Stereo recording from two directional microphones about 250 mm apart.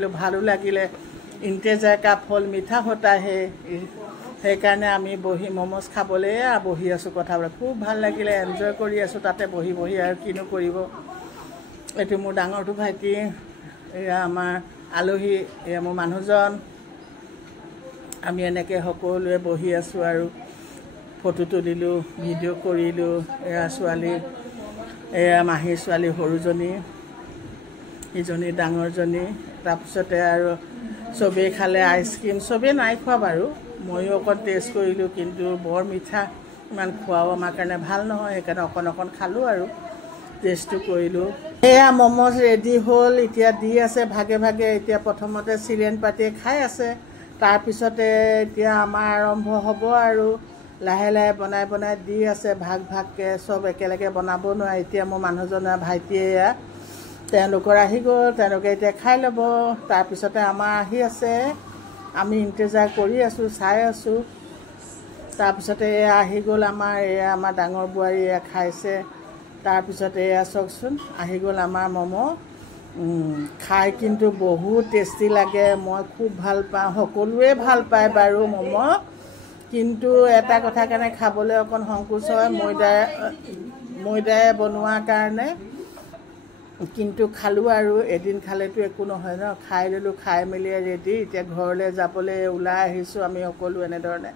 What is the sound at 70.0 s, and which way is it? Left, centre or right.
Speech, left.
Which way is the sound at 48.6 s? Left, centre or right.
Left.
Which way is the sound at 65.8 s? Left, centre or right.
Left.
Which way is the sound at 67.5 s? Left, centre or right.
Left.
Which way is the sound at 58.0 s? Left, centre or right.
Left.